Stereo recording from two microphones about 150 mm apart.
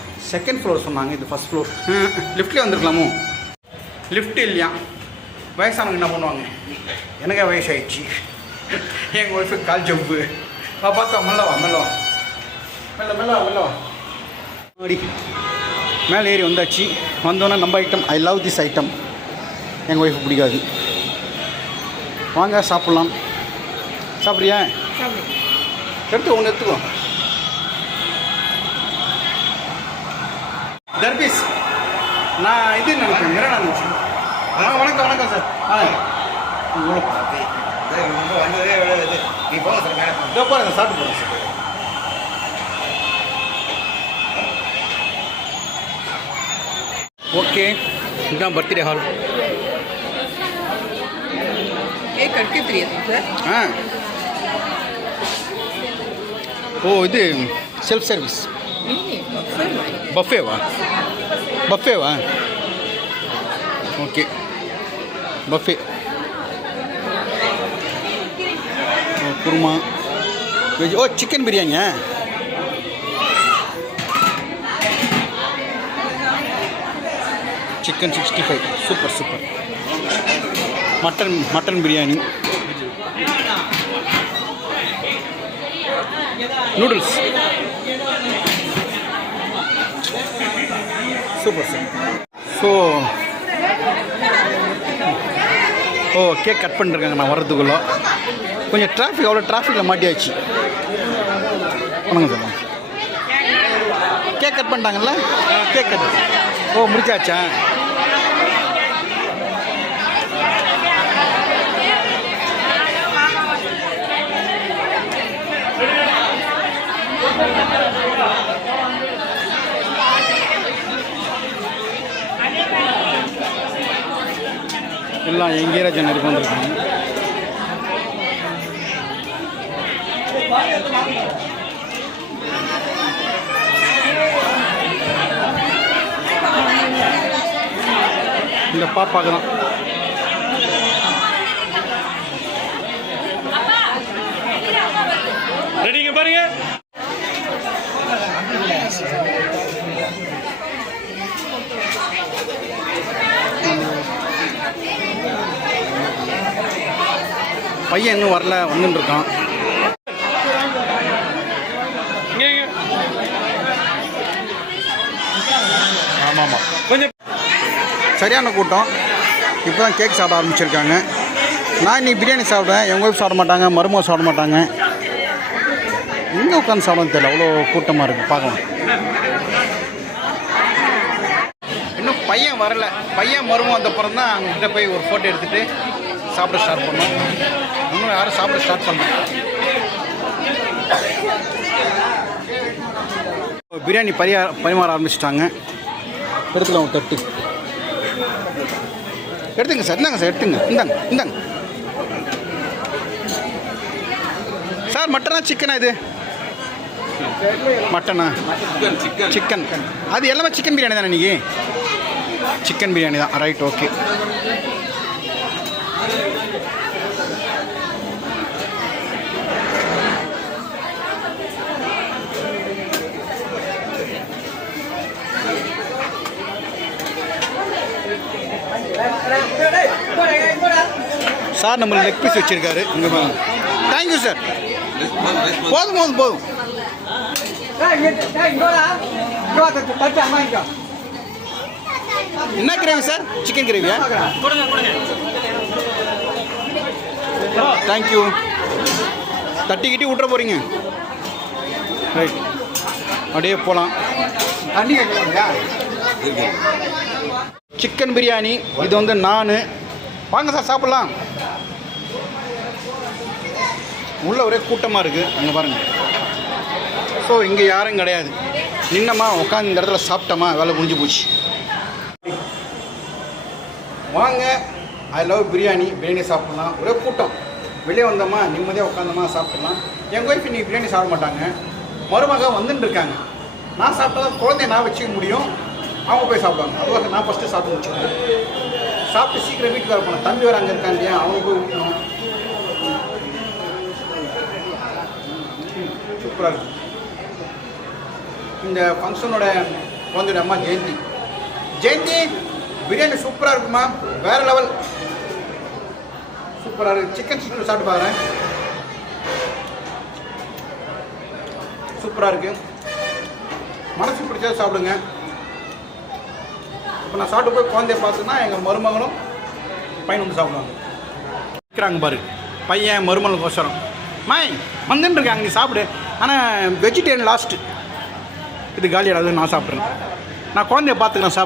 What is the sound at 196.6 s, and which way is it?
Speech, 40° right (ahead or behind).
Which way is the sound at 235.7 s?
5° left (ahead or behind).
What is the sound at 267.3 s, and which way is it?
A man's voice, 5° left (ahead or behind).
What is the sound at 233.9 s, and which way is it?
Speech, centre (ahead or behind).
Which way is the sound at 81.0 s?
10° right (ahead or behind).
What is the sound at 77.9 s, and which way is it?
Speech, 5° left (ahead or behind).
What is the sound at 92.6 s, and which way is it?
Speech, 10° right (ahead or behind).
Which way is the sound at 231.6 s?
5° right (ahead or behind).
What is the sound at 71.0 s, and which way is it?
Speech, 10° right (ahead or behind).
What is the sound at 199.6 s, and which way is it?
Speech, 5° left (ahead or behind).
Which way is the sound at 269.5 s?
10° right (ahead or behind).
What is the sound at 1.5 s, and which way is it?
Speech, centre (ahead or behind).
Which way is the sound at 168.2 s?
5° right (ahead or behind).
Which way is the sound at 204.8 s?
15° right (ahead or behind).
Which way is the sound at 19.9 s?
15° right (ahead or behind).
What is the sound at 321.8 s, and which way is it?
A man's voice, 10° right (ahead or behind).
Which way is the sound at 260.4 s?
Centre (ahead or behind).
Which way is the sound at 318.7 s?
5° right (ahead or behind).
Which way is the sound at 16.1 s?
15° right (ahead or behind).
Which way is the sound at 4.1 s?
5° right (ahead or behind).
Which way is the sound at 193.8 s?
10° right (ahead or behind).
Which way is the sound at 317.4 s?
5° right (ahead or behind).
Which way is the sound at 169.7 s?
15° right (ahead or behind).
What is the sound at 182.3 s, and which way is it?
A man's voice, centre (ahead or behind).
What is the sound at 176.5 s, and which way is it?
Speech, 20° right (ahead or behind).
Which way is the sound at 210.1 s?
10° right (ahead or behind).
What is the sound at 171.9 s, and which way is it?
Speech, 20° right (ahead or behind).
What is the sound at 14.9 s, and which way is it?
Speech, 20° right (ahead or behind).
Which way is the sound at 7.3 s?
5° right (ahead or behind).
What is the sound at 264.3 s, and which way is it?
A man's voice, 15° left (ahead or behind).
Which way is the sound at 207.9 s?
5° right (ahead or behind).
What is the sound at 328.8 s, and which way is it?
A man's voice, 15° right (ahead or behind).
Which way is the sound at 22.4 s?
5° right (ahead or behind).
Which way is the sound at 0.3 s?
15° right (ahead or behind).